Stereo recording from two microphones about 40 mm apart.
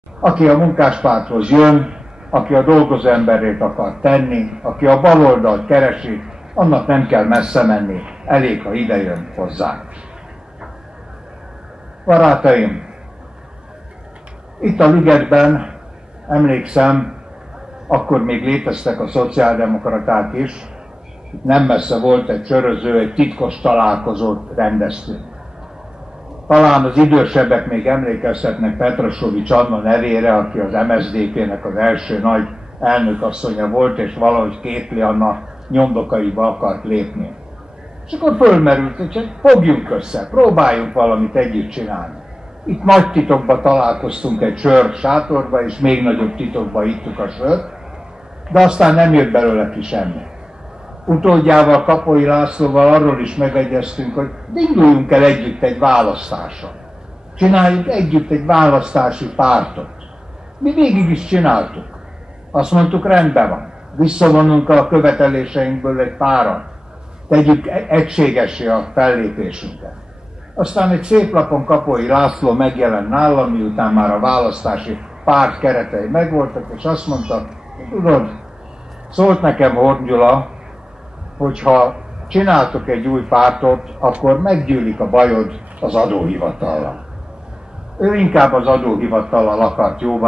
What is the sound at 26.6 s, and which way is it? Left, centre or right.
A man's voice, centre.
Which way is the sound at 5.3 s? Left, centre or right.
Centre.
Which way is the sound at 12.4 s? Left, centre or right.
Centre.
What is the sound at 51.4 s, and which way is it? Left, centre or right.
A man's voice, centre.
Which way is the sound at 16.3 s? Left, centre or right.
Right.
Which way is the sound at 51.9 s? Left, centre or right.
Right.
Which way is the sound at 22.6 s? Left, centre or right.
Centre.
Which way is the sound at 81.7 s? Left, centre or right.
Centre.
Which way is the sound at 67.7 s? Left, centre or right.
Right.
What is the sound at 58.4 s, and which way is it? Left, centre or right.
A man's voice, centre.